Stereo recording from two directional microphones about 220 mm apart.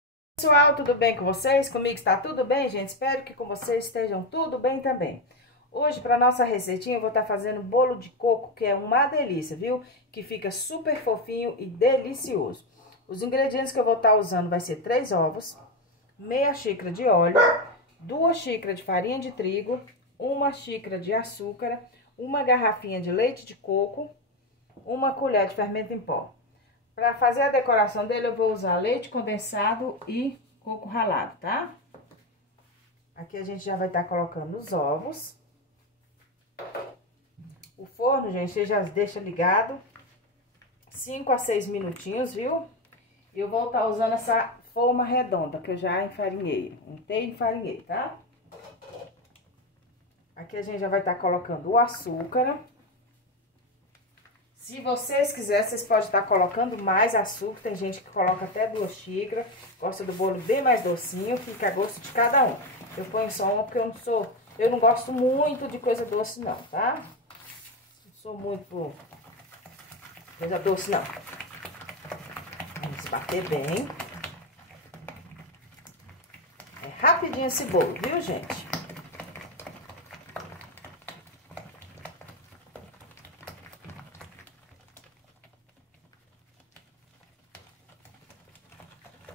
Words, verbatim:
Pessoal, tudo bem com vocês? Comigo está tudo bem, gente? Espero que com vocês estejam tudo bem também. Hoje, para nossa receitinha, eu vou estar fazendo bolo de coco, que é uma delícia, viu? Que fica super fofinho e delicioso. Os ingredientes que eu vou estar usando vai ser três ovos, meia xícara de óleo, duas xícaras de farinha de trigo, uma xícara de açúcar, uma garrafinha de leite de coco, uma colher de fermento em pó. Para fazer a decoração dele, eu vou usar leite condensado e coco ralado, tá? Aqui a gente já vai estar colocando os ovos. O forno, gente, você já deixa ligado cinco a seis minutinhos, viu? E eu vou estar usando essa forma redonda que eu já enfarinhei. Untei e enfarinhei, tá? Aqui a gente já vai estar colocando o açúcar. Se vocês quiserem, vocês podem estar colocando mais açúcar. Tem gente que coloca até duas xícaras. Gosta do bolo bem mais docinho, fica a gosto de cada um. Eu ponho só uma porque eu não sou... Eu não gosto muito de coisa doce não, tá? Não sou muito por coisa doce não. Vamos bater bem. É rapidinho esse bolo, viu, gente?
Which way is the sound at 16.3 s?
40° left (ahead or behind).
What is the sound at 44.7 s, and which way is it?
Speech, 45° left (ahead or behind).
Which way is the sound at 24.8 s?
45° left (ahead or behind).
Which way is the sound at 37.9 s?
40° left (ahead or behind).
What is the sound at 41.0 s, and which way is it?
A woman's voice, 35° left (ahead or behind).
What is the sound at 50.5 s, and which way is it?
Speech, 35° left (ahead or behind).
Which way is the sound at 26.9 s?
45° left (ahead or behind).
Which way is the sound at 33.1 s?
40° left (ahead or behind).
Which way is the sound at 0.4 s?
50° left (ahead or behind).